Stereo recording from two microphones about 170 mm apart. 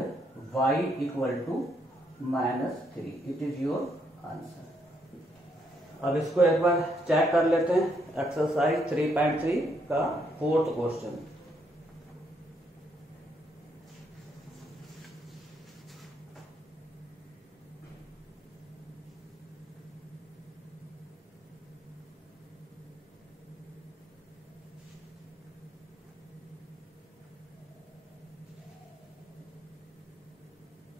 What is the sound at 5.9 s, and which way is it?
Speech, centre (ahead or behind).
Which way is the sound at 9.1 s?
15° right (ahead or behind).